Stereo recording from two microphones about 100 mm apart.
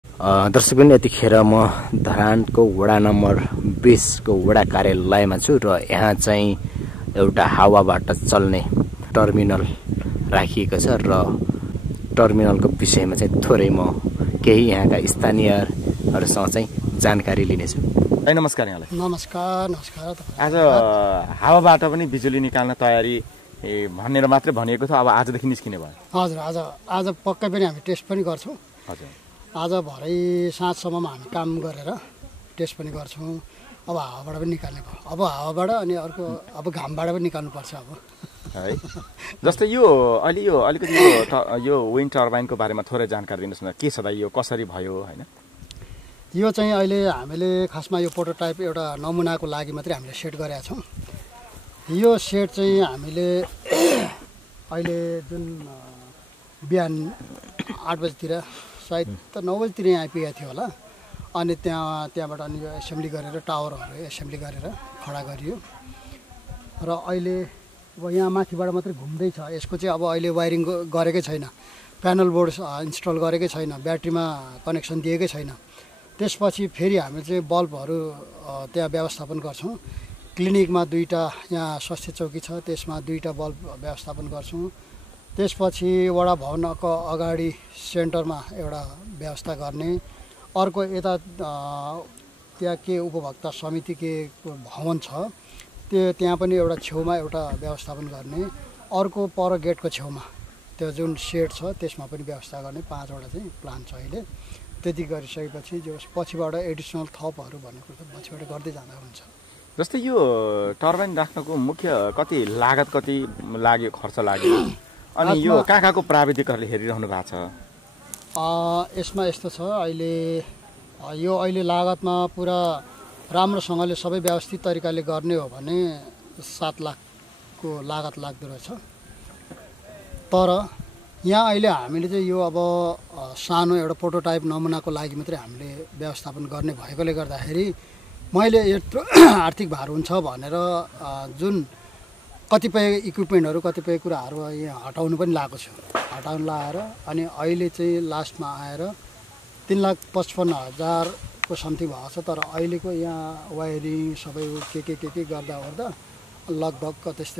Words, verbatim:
दर्शकबिन यतिखेर म धरानको वडा नम्बर बीस को वडा कार्यालयमा छु र यहाँ चाहिँ एउटा हावाबाट चल्ने टर्मिनल राखिएको छ र टर्मिनलको विषयमा चाहिँ थोरै म केही यहाँका स्थानीयहरुसँग चाहिँ जानकारी लिनेछु। है नमस्कार यहाँलाई। नमस्कार नमस्कार। आज हावाबाट पनि बिजुली निकाल्न तयारी भनेर मात्र भनिएको छ, अब आजदेखि निस्किने भयो? हजुर, आज आज पक्कै पनि हामी टेस्ट पनि गर्छौं। हजुर, आज भरै साँझसम्ममा हामी काम गरेर टेस्ट पनि गर्छौं। अब हावाबाट पनि निकाल्ने भयो, अब हावाबाट अनि अर्को अब घामबाट पनि निकाल्नु पर्छ अब है। जस्तै यो अलि यो अलिकति यो यो विन्ड टर्बाइनको बारेमा थोरै जानकारी दिनुस् न, के छ दाइ, यो कसरी भयो हैन? यो चाहिँ अहिले हामीले खासमा यो प्रोटोटाइप एउटा नमुनाको लागि मात्रै हामीले सेट गरेका छौं। यो सेट चाहिँ हामीले अहिले जुन बिहान आठ बजेतिर सायद त नौ बजेतिर यहाँ आइपुगेको थियो होला, अनि त्यहाँ त्यहाँबाट अनि यो एसेम्बली गरेर टावरहरू एसेम्बली गरेर खडा गरियो र अहिले अब यहाँ माथिबाट मात्रै घुम्दैछ। यसको चाहिँ अब अहिले वायरिङ गरेकै छैन, प्यानल बोर्ड इन्स्टल गरेकै छैन, ब्याट्रीमा कनेक्सन दिएकै छैन। त्यसपछि फेरि हामीले चाहिँ बल्बहरू त्यहाँ व्यवस्थापन गर्छौँ। क्लिनिकमा दुईवटा यहाँ स्वास्थ्य चौकी छ, त्यसमा दुईवटा बल्ब व्यवस्थापन गर्छौँ। त्यसपछि वडा भवनको अगाडि सेन्टरमा एउटा व्यवस्था गर्ने, अर्को यता त्यहाँ के उपभोक्ता समिति के भवन छ त्यो त्यहाँ पनि एउटा छेउमा एउटा व्यवस्थापन गर्ने, अर्को पर गेटको छेउमा त्यो जुन सेड छ त्यसमा पनि व्यवस्था गर्ने। पाँचवटा चाहिँ प्लान छ अहिले। त्यति गरिसकेपछि जो पछिबाट एडिसनल थपहरू भनेको त पछिबाट गर्दै जाँदा हुन्छ। जस्तै यो टर्बाइन राख्नको मुख्य कति लागत कति लाग्यो, खर्च लाग्यो, अनि यो कहाँ कहाँको प्राविधिकहरूले हेरिरहनु भएको छ? यसमा यस्तो छ, अहिले यो अहिले लागतमा पुरा राम्रोसँगले सबै व्यवस्थित तरिकाले गर्ने हो भने सात लाखको लागत लाग्दो रहेछ। तर यहाँ अहिले हामीले चाहिँ यो अब सानो एउटा प्रोटोटाइप नमुनाको लागि मात्रै हामीले व्यवस्थापन गर्ने भएकोले गर्दाखेरि मैले यत्रो आर्थिक भार हुन्छ भनेर जुन कतिपय इक्विपमेन्टहरू कतिपय कुराहरू यहाँ हटाउनु पनि लागेको छु। हटाउनु लाएर अनि अहिले चाहिँ लास्टमा आएर तीन लाख पचपन्न हजारको समथिङ भएको छ। तर अहिलेको यहाँ वायरिङ सबै के के के के गर्दा ओर्दा लगभग त्यस्तै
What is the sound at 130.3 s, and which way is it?
Speech, centre (ahead or behind).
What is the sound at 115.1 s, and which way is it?
Speech, 50° left (ahead or behind).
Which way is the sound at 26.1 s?
Centre (ahead or behind).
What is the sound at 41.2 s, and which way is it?
Speech, 50° left (ahead or behind).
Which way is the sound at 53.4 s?
Centre (ahead or behind).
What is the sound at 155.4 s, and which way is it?
Speech, centre (ahead or behind).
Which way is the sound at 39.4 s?
45° left (ahead or behind).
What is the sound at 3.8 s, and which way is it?
Speech, 25° left (ahead or behind).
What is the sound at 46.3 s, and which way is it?
Speech, centre (ahead or behind).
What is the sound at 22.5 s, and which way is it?
Speech, 50° left (ahead or behind).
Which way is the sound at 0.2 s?
15° left (ahead or behind).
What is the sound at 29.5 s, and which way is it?
Speech, centre (ahead or behind).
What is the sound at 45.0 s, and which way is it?
Speech, 55° left (ahead or behind).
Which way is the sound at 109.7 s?
45° left (ahead or behind).